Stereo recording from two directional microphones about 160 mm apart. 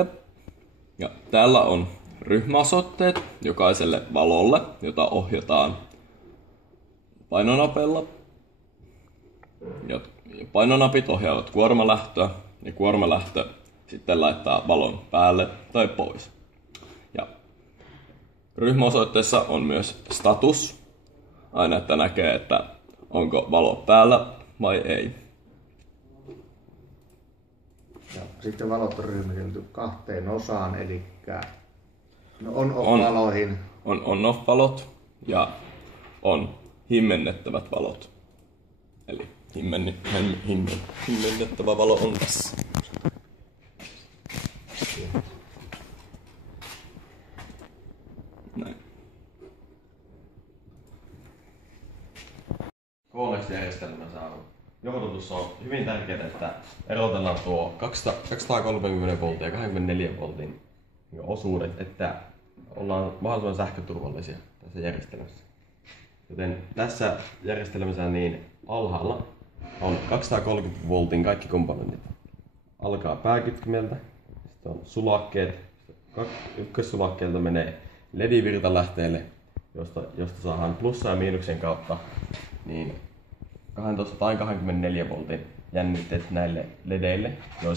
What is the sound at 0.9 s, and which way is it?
A man's voice, 80° right.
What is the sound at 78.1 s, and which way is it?
Speech, 70° right (ahead or behind).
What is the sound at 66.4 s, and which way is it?
Speech, 45° right (ahead or behind).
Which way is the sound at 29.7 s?
25° right (ahead or behind).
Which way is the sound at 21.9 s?
55° right (ahead or behind).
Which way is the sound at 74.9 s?
65° right (ahead or behind).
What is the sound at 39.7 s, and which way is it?
Speech, 40° right (ahead or behind).